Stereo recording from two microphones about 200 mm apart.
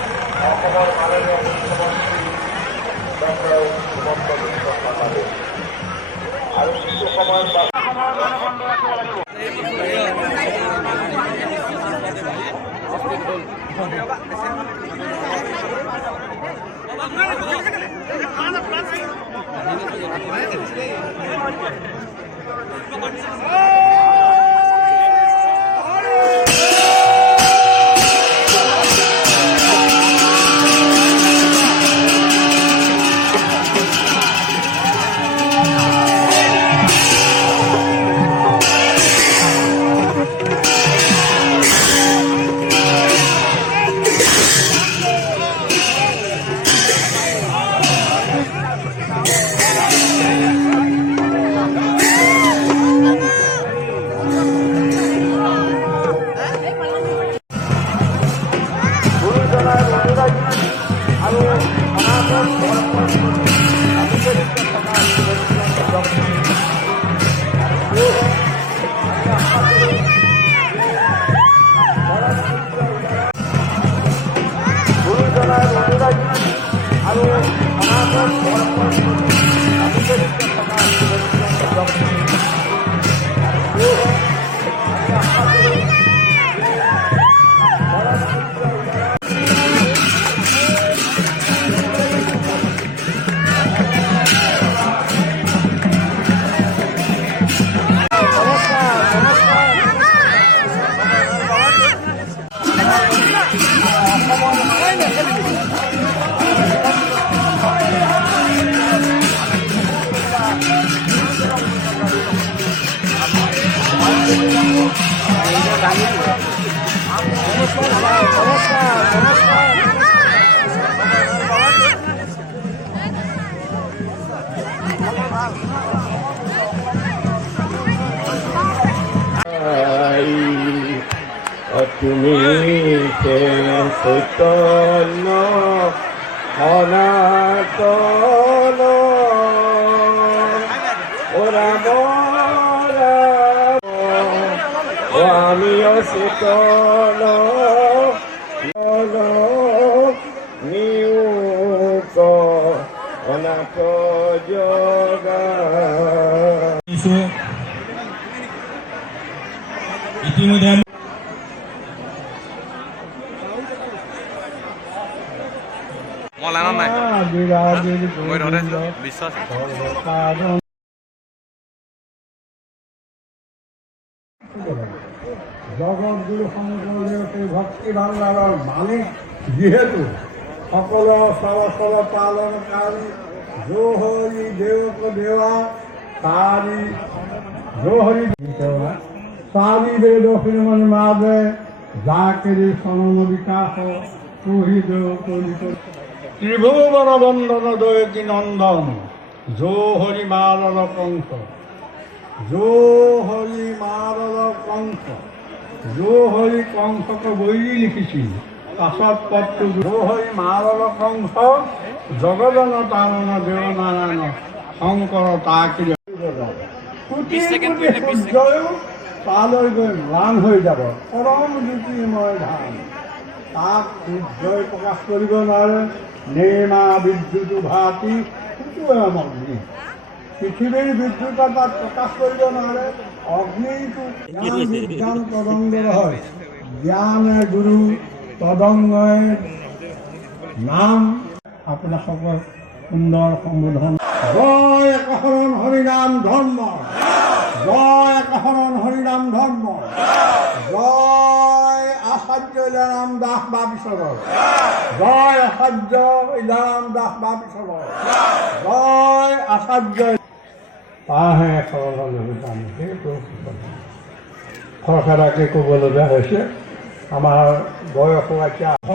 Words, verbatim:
তুমি চৈতন্য সনাতন ও রাম ও আমিও চেতন নিয়োগ অনাথ যোগা ইতিমধ্যে বিশ্বাস জগৎগুৰু শংকৰদেৱে ভক্তি ভাণ্ডাৰৰ মালিক যিহেতু সকলো চলচল পালনকাৰী যো হৰি দেৱক দেৱা তাৰি যো হৰি চাৰি বেদ দক্ষিণ মাজে যাকেৰি চনন বিকাশ পুহিদ ত্রিভুবন বন্দন দয়কী নন্দন যো হরি মারল কংস যো হরি মারল কংস যো হরি কংসক বৈৰি লিখিছিল পাছত পদটো যো হৰি মারল কংস জগদন তানন দেৱনাৰায়ণ শংকৰ তাকি কোটি কোটি সূৰ্যও তালৈ গৈ ম্লান হৈ যাব পৰম জ্যোতিৰ্ময় ধাম তাক সূৰ্যই প্ৰকাশ কৰিব নোৱাৰে নেমা বিদ্যুৎ ভাতি সেইটো অগ্নি পৃথিৱীৰ বিদ্যুৎ তাত প্ৰকাশ কৰিব নোৱাৰে অগ্নিটো জ্ঞান বিজ্ঞান তদংগৰ হয় জ্ঞানে গুৰু তদংগই নাম আপোনালোকৰ সুন্দৰ সম্বোধন জয় একশৰণ হৰিনাম ধৰ্ম জয় একশৰণ হৰিনাম ধৰ্ম জয় আচাৰ্য ইলাৰাম দাস বাবিশ্বৰৰ জয় আচাৰ্য ইলাৰাম দাস বাবিশ্বৰৰ জয় আচাৰ্য তাহে একশৰণ হৰিনাম সেইটো খৰখেদাকৈ ক'বলগীয়া হৈছে আমাৰ বয়স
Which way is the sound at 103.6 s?
35° right (ahead or behind).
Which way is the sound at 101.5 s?
15° right (ahead or behind).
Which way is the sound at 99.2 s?
35° left (ahead or behind).